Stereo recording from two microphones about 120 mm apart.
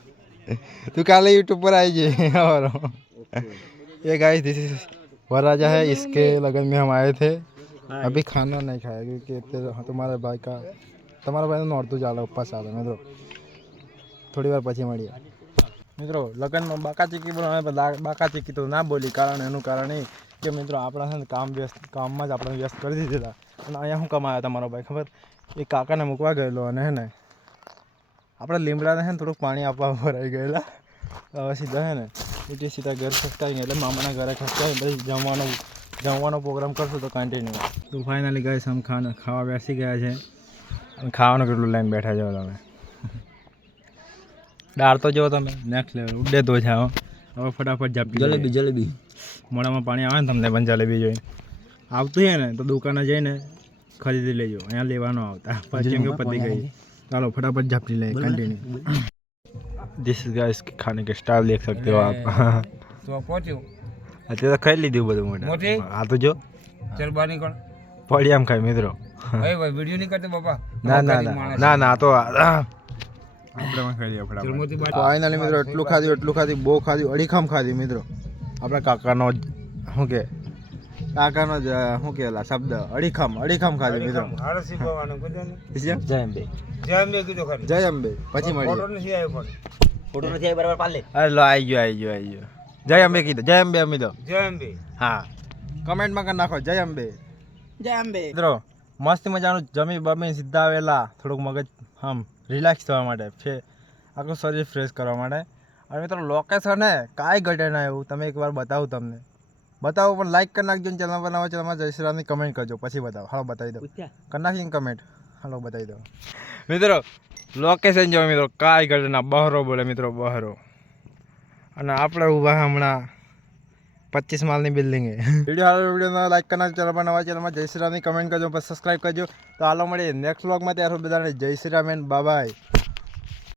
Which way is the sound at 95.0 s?
5° left (ahead or behind).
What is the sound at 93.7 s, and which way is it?
A man's voice, 35° left (ahead or behind).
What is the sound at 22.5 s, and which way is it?
Speech, 30° right (ahead or behind).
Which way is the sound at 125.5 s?
35° right (ahead or behind).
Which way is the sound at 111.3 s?
25° right (ahead or behind).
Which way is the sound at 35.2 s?
50° right (ahead or behind).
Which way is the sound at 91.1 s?
15° left (ahead or behind).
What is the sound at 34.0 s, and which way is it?
Speech, 35° right (ahead or behind).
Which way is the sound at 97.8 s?
80° right.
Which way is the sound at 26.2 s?
25° right (ahead or behind).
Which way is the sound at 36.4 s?
20° right (ahead or behind).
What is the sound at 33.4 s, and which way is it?
Speech, 50° right (ahead or behind).